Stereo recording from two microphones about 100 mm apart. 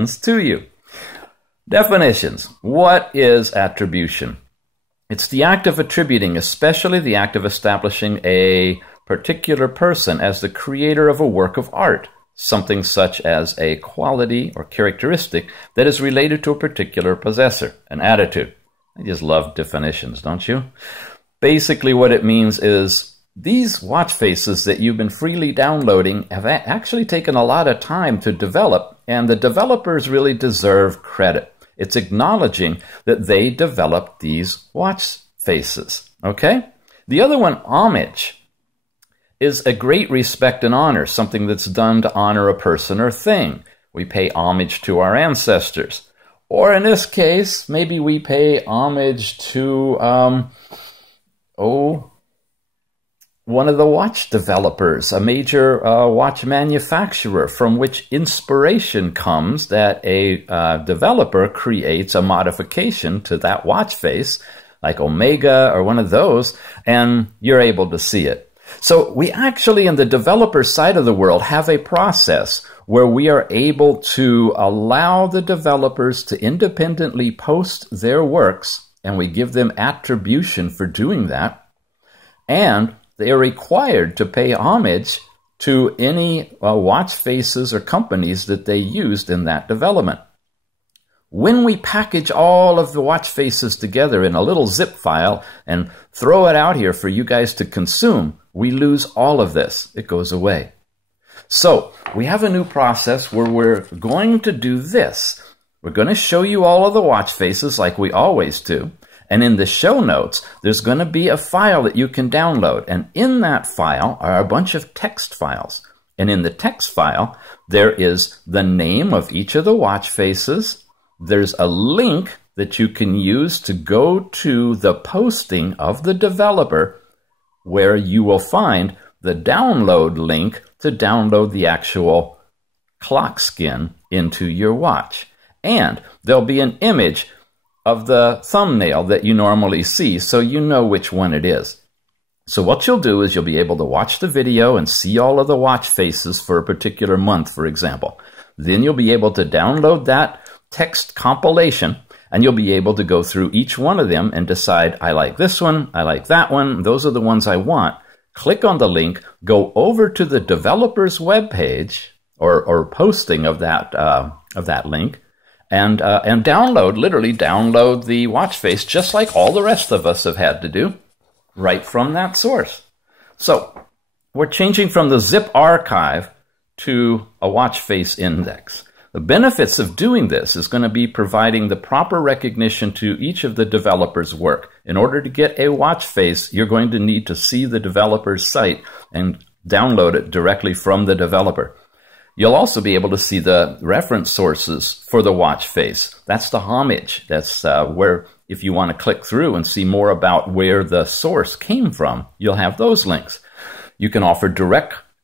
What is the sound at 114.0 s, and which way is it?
Speech, 25° right (ahead or behind).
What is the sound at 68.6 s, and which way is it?
Speech, 25° right (ahead or behind).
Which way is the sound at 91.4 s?
30° right (ahead or behind).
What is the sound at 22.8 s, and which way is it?
Speech, 25° right (ahead or behind).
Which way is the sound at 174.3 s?
20° right (ahead or behind).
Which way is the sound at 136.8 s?
25° right (ahead or behind).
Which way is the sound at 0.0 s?
25° right (ahead or behind).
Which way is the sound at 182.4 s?
20° right (ahead or behind).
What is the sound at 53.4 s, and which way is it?
Speech, 25° right (ahead or behind).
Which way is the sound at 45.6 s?
20° right (ahead or behind).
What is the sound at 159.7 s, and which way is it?
Speech, 25° right (ahead or behind).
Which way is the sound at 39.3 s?
20° right (ahead or behind).